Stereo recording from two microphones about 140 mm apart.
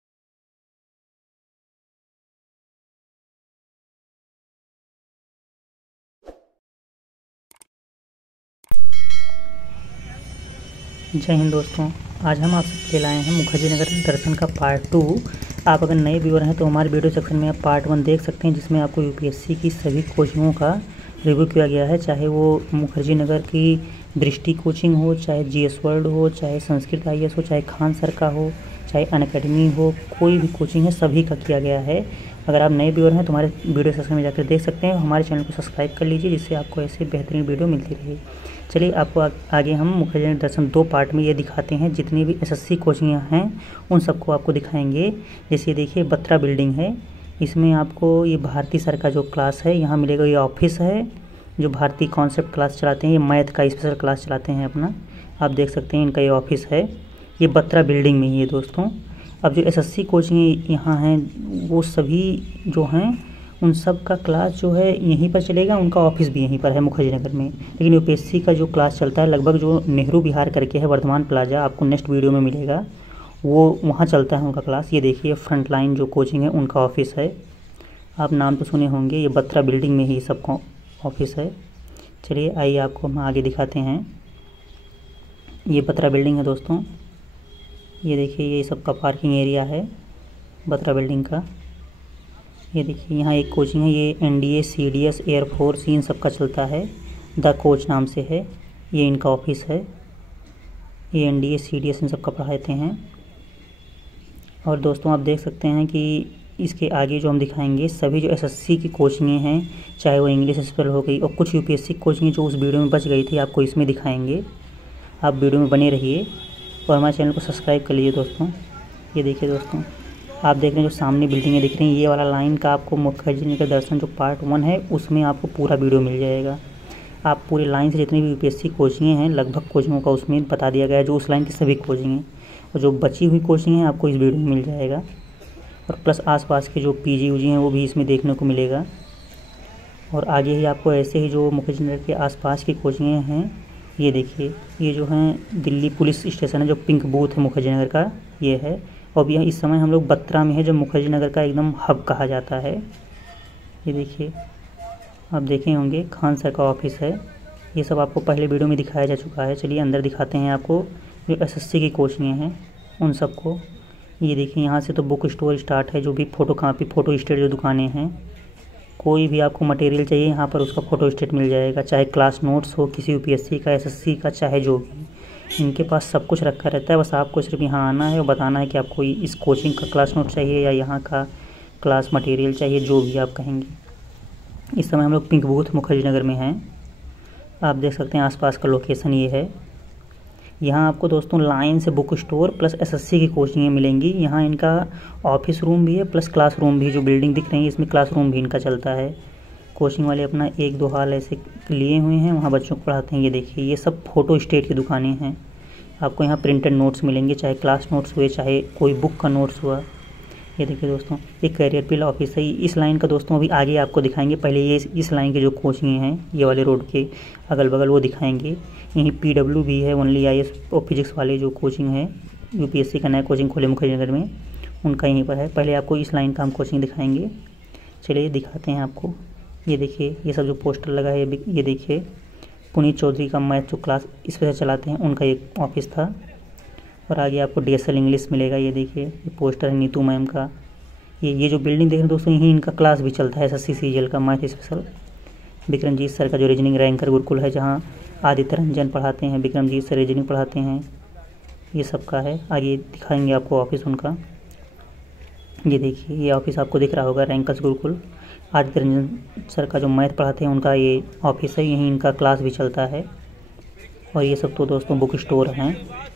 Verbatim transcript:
जय हिंद दोस्तों, आज हम आप सबके लाए हैं मुखर्जी नगर दर्शन का पार्ट टू। आप अगर नए व्यूअर हैं तो हमारे वीडियो सेक्शन में आप पार्ट वन देख सकते हैं, जिसमें आपको यूपीएससी की सभी कोचिंगों का रिव्यू किया गया है। चाहे वो मुखर्जी नगर की दृष्टि कोचिंग हो, चाहे जीएस वर्ल्ड हो, चाहे संस्कृत आईएएस हो, चाहे खान सर का हो, चाहे अनअकैडमी हो, कोई भी कोचिंग है सभी का किया गया है। अगर आप नए व्यूअर हैं तो हमारे वीडियो सेक्शन में जाकर देख सकते हैं। हमारे चैनल को सब्सक्राइब कर लीजिए, जिससे आपको ऐसे बेहतरीन वीडियो मिलती रहे। चलिए आपको आगे हम मुखर्जी नगर दर्शन दो पार्ट में ये दिखाते हैं। जितनी भी एसएससी कोचिंग हैं उन सबको आपको दिखाएंगे। जैसे देखिए बत्रा बिल्डिंग है, इसमें आपको ये भारती सर का जो क्लास है यहाँ मिलेगा। ये ऑफिस है जो भारती कॉन्सेप्ट क्लास चलाते हैं, ये मैथ का स्पेशल क्लास चलाते हैं अपना। आप देख सकते हैं इनका ये ऑफिस है, ये बत्रा बिल्डिंग में ही है दोस्तों। अब जो एसएससी कोचिंग यहाँ हैं वो सभी जो हैं उन सब का क्लास जो है यहीं पर चलेगा। उनका ऑफिस भी यहीं पर है मुखर्जी नगर में। लेकिन यूपीएससी का जो क्लास चलता है लगभग जो नेहरू विहार करके है, वर्धमान प्लाजा, आपको नेक्स्ट वीडियो में मिलेगा, वो वहाँ चलता है उनका क्लास। ये देखिए फ्रंट लाइन जो कोचिंग है उनका ऑफिस है। आप नाम तो सुने होंगे, ये बत्रा बिल्डिंग में ही सबका ऑफिस है। चलिए आइए आपको हम आगे दिखाते हैं। ये बत्रा बिल्डिंग है दोस्तों। ये देखिए ये सबका पार्किंग एरिया है बत्रा बिल्डिंग का। ये देखिए यहाँ एक कोचिंग है, ये एनडीए, सीडीएस, एयरफोर्स, इन सब का चलता है, द कोच नाम से है। ये इनका ऑफिस है। ये एनडीए, सीडीएस इन सब का पढ़ाते हैं। और दोस्तों आप देख सकते हैं कि इसके आगे जो हम दिखाएंगे सभी जो एसएससी की कोचिंगें हैं, चाहे वो इंग्लिश स्पेशल हो गई और कुछ यूपीएससी कोचिंगें जो उस वीडियो में बच गई थी, आपको इसमें दिखाएंगे। आप वीडियो में बने रहिए और हमारे चैनल को सब्सक्राइब कर लीजिए दोस्तों। ये देखिए दोस्तों, आप देख रहे हैं जो सामने बिल्डिंगें दिख रही हैं, ये वाला लाइन का आपको मुखर्जी नगर दर्शन जो पार्ट वन है उसमें आपको पूरा वीडियो मिल जाएगा। आप पूरी लाइन से जितनी भी यूपीएससी कोचिंगें हैं लगभग कोचिंगों का उसमें बता दिया गया है, जो उस लाइन की सभी कोचिंग हैं। और जो बची हुई कोचिंग हैं आपको इस वीडियो में मिल जाएगा। और प्लस आसपास के जो पीजी यूजी हैं वो भी इसमें देखने को मिलेगा। और आगे ही आपको ऐसे ही जो मुखर्जी नगर के आसपास की कोचिंगें हैं, ये देखिए ये जो हैं दिल्ली पुलिस स्टेशन है, जो पिंक बूथ है मुखर्जी नगर का, ये है। और भी इस समय हम लोग बत्रा में है, जो मुखर्जी नगर का एकदम हब कहा जाता है। ये देखिए आप देखे होंगे खान सर का ऑफिस है। ये सब आपको पहले वीडियो में दिखाया जा चुका है। चलिए अंदर दिखाते हैं आपको जो एसएससी की कोचिंगें हैं उन सबको। ये देखिए यहाँ से तो बुक स्टोर स्टार्ट है, जो भी फ़ोटो कापी, फ़ोटो स्टेट जो दुकानें हैं, कोई भी आपको मटेरियल चाहिए यहाँ पर उसका फ़ोटो स्टेट मिल जाएगा। चाहे क्लास नोट्स हो किसी यूपीएससी का, एसएससी का, चाहे जो भी, इनके पास सब कुछ रखा रहता है। बस आपको सिर्फ यहाँ आना है और बताना है कि आपको इस कोचिंग का क्लास नोट चाहिए या यहाँ का क्लास मटेरियल चाहिए, जो भी आप कहेंगे। इस समय हम लोग पिंक बूथ मुखर्जी नगर में हैं। आप देख सकते हैं आसपास का लोकेशन ये है। यहाँ आपको दोस्तों लाइन से बुक स्टोर प्लस एसएससी की कोचिंगें मिलेंगी। यहाँ इनका ऑफिस रूम भी है प्लस क्लास रूम भी, जो बिल्डिंग दिख रही है इसमें क्लास रूम भी इनका चलता है। कोचिंग वाले अपना एक दो हाल ऐसे लिए हुए हैं, वहाँ बच्चों को पढ़ाते हैं। ये देखिए ये सब फ़ोटो स्टेट की दुकानें हैं। आपको यहाँ प्रिंटेड नोट्स मिलेंगे, चाहे क्लास नोट्स हुए, चाहे कोई बुक का नोट्स हुआ। ये देखिए दोस्तों ये कैरियर पिल ऑफिस है। इस लाइन का दोस्तों अभी आगे आपको दिखाएंगे। पहले ये इस लाइन के जो कोचिंग हैं ये वाले रोड के अगल बगल वो दिखाएंगे। यहीं पीडब्ल्यू भी है, ओनली आईएएस और फिजिक्स वाले जो कोचिंग है, यूपीएससी का नया कोचिंग खोले मुखर्जी नगर में, उनका यहीं पर है। पहले आपको इस लाइन का हम कोचिंग दिखाएंगे। चलिए दिखाते हैं आपको। ये देखिए ये सब जो पोस्टर लगा है, ये देखिए पुनीत चौधरी का मैथ जो क्लास इस वजह से चलाते हैं उनका एक ऑफिस था। और आगे आपको डीएसएल इंग्लिश मिलेगा। ये देखिए ये पोस्टर है नीतू मैम का। ये ये जो बिल्डिंग देख रहे हैं दोस्तों, यहीं इनका क्लास भी चलता है, एसएससी सीजीएल का मैथ स्पेशल। विक्रमजीत सर का जो रीजनिंग रैंकर गुरुकुल है, जहाँ आदित्य रंजन पढ़ाते हैं, विक्रमजीत सर रीजनिंग पढ़ाते हैं, ये सब का है। आगे दिखाएंगे आपको ऑफिस उनका। ये देखिए ये ऑफिस आपको दिख रहा होगा, रैंकर्स गुरुकुल। आदित्य रंजन सर का जो मैथ पढ़ाते हैं उनका ये ऑफिस है, यहीं इनका क्लास भी चलता है। और ये सब तो दोस्तों बुक स्टोर हैं।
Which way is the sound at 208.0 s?
90° right.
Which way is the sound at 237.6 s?
90° right.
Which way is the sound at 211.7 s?
70° right (ahead or behind).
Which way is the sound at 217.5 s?
45° right (ahead or behind).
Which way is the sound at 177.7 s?
35° right (ahead or behind).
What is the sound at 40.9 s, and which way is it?
Speech, 65° right (ahead or behind).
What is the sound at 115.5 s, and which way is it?
Speech, 40° right (ahead or behind).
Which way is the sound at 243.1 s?
90° right.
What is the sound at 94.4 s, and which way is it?
Speech, 85° right.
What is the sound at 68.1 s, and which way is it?
Speech, 25° right (ahead or behind).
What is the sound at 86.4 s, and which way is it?
Speech, 25° right (ahead or behind).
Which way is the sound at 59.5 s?
80° right.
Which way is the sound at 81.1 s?
35° right (ahead or behind).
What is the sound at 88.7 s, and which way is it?
Speech, 20° right (ahead or behind).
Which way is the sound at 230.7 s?
90° right.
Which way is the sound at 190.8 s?
20° right (ahead or behind).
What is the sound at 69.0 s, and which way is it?
Speech, 45° right (ahead or behind).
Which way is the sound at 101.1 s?
80° right.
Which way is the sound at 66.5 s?
30° right (ahead or behind).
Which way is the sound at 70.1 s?
45° right (ahead or behind).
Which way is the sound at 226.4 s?
25° right (ahead or behind).